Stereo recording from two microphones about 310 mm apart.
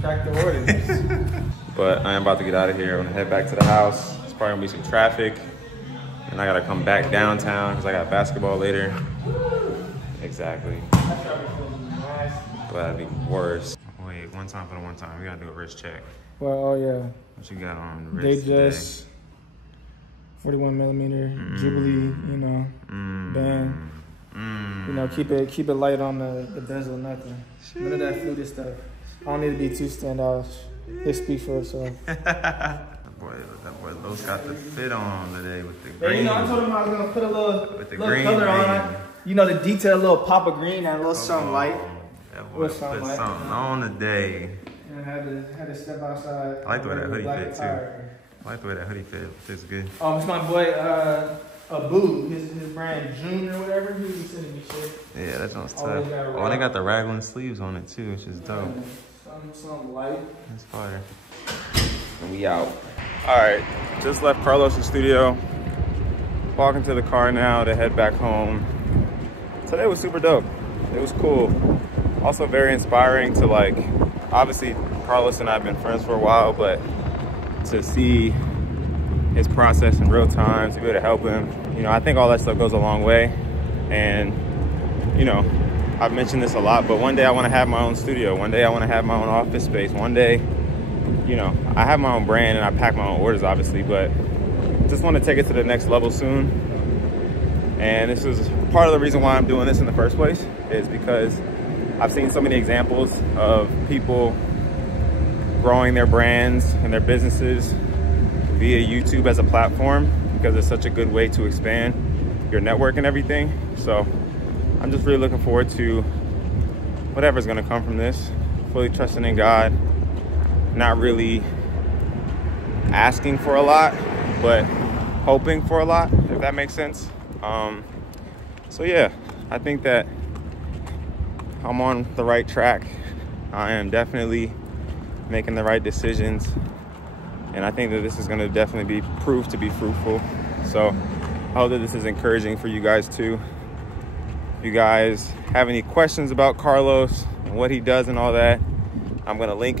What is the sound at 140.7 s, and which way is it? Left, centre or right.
Speech, centre.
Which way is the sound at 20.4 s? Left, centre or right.
Left.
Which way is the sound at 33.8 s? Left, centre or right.
Centre.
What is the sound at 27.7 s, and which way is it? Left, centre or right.
Speech, centre.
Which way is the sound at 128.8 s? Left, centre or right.
Centre.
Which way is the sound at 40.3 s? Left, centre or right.
Centre.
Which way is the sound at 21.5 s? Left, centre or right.
Left.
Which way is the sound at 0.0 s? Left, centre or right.
Centre.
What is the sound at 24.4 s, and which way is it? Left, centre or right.
Speech, centre.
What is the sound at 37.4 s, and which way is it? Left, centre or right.
Speech, centre.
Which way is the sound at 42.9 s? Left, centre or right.
Centre.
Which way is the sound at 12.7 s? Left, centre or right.
Centre.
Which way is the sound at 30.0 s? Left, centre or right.
Centre.